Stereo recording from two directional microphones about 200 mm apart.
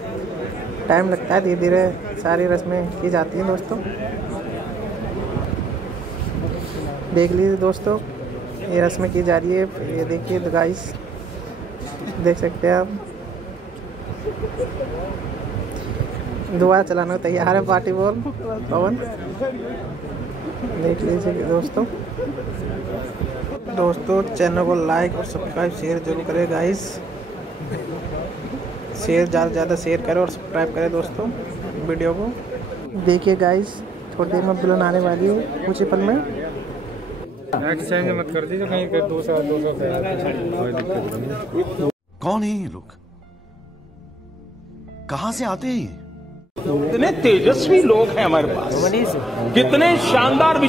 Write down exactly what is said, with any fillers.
Time लगता है, धीरे धीरे सारी रस्में की जाती हैं दोस्तों। देख लीजिए दोस्तों, ये रस्में की जा रही है। ये देखिए गाइस, देख सकते हैं आप। दोबारा चलाने को तैयार है पार्टी बॉल पवन, देख लीजिए दोस्तों। दोस्तों चैनल को लाइक और सब्सक्राइब शेयर जरूर करें गाइस। शेयर ज़्यादा से ज़्यादा शेयर करें और सब्सक्राइब करें दोस्तों वीडियो को। देखिए गाइस, थोड़ी देर में बुलन आने वाली है कुछ ही पल में। एक्सचेंज मत कर दीजिए कहीं कर, दो सौ दो सौ कोई दिक्कत नहीं। कौन है ये लोग, कहाँ से आते हैं? कितने तेजस्वी लोग हैं हमारे पास, कितने शानदार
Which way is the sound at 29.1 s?
Centre (ahead or behind).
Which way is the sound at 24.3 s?
Centre (ahead or behind).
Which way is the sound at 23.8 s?
15° right (ahead or behind).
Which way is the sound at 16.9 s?
20° right (ahead or behind).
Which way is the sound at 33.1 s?
25° right (ahead or behind).